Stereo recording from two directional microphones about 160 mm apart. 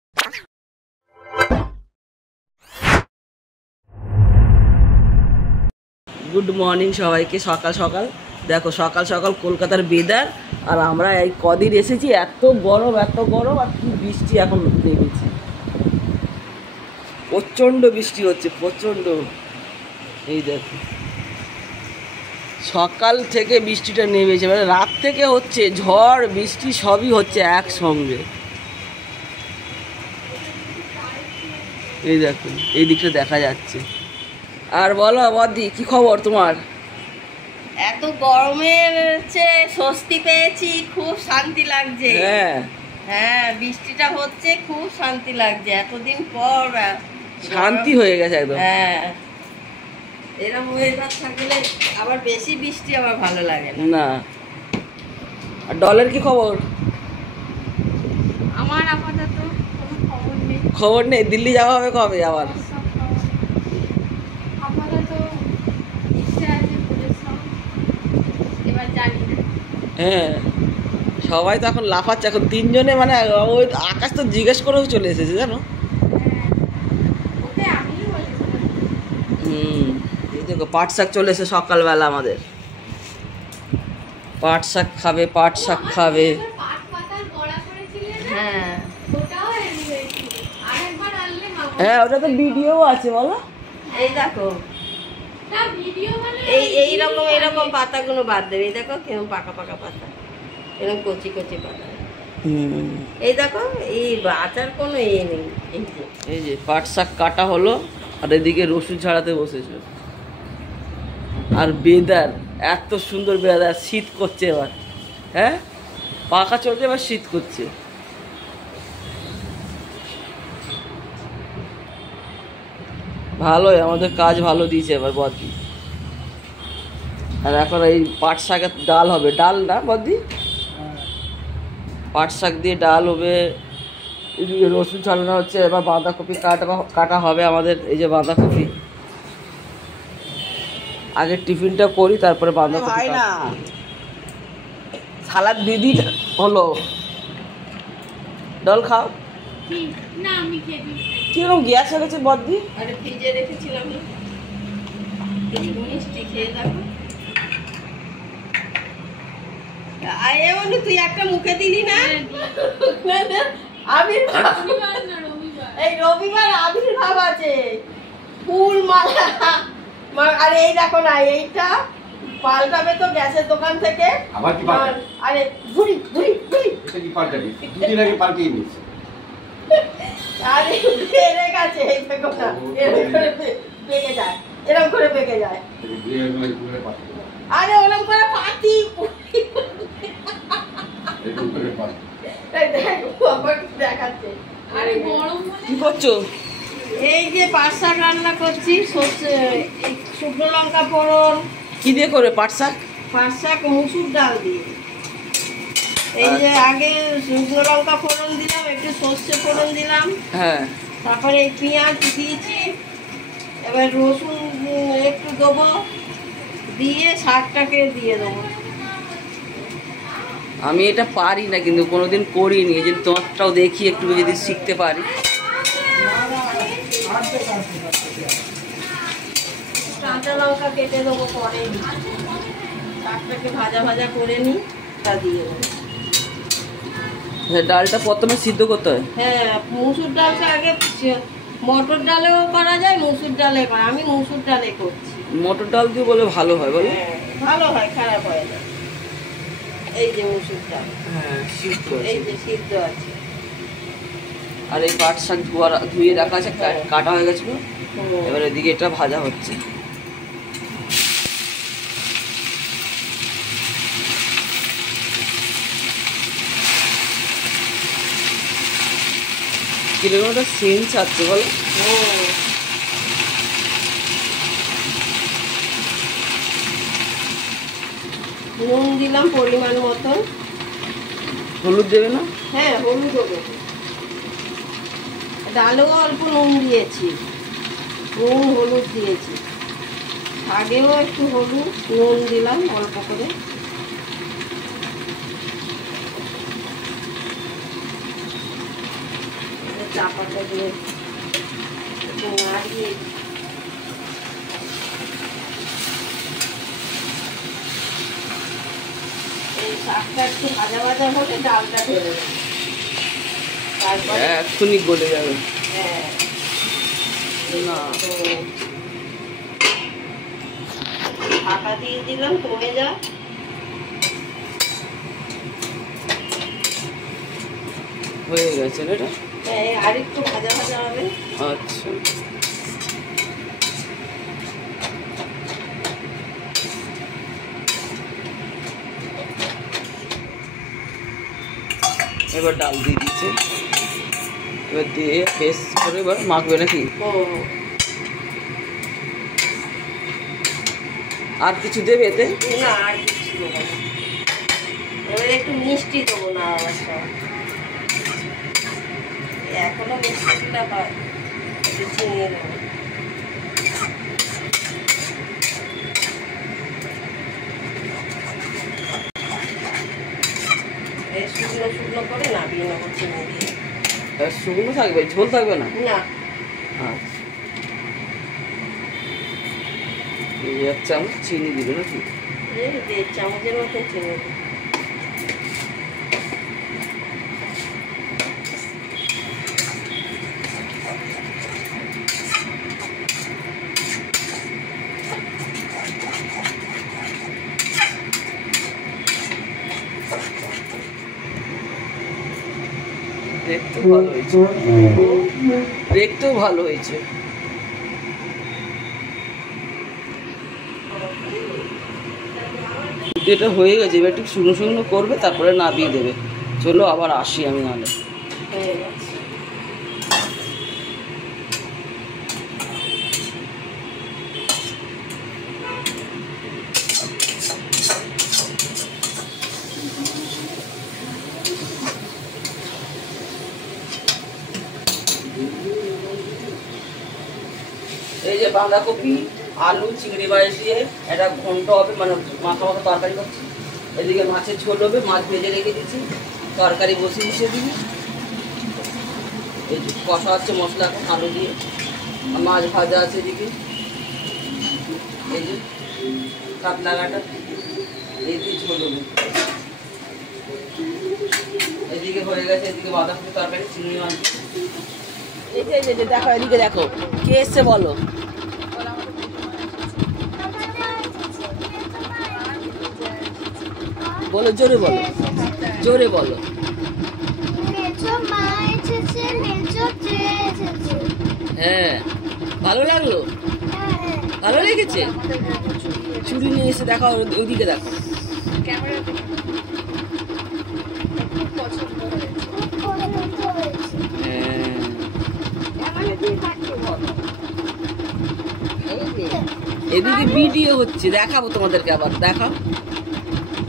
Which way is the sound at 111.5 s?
Centre (ahead or behind).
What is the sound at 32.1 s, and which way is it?
A man's voice, centre (ahead or behind).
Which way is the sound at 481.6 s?
65° right (ahead or behind).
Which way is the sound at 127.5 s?
20° left (ahead or behind).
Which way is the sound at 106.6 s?
Centre (ahead or behind).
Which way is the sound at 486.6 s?
75° right (ahead or behind).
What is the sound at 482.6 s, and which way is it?
Speech, 70° right (ahead or behind).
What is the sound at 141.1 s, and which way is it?
A man's voice, centre (ahead or behind).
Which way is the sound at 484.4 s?
65° right (ahead or behind).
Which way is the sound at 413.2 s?
Centre (ahead or behind).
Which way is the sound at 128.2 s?
5° left (ahead or behind).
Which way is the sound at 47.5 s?
5° right (ahead or behind).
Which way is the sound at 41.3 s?
5° right (ahead or behind).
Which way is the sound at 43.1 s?
15° right (ahead or behind).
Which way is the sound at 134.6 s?
20° left (ahead or behind).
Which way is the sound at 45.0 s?
20° right (ahead or behind).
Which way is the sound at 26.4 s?
30° right (ahead or behind).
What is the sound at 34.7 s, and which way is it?
A man's voice, centre (ahead or behind).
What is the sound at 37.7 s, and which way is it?
A man's voice, centre (ahead or behind).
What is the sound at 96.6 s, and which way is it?
A woman's voice, 5° right (ahead or behind).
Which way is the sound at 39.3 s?
30° right (ahead or behind).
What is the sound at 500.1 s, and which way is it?
Speech, 65° right (ahead or behind).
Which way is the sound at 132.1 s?
5° left (ahead or behind).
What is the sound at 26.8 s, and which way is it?
A man's voice, 5° right (ahead or behind).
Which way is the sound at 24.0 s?
Centre (ahead or behind).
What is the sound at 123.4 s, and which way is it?
A man's voice, 5° left (ahead or behind).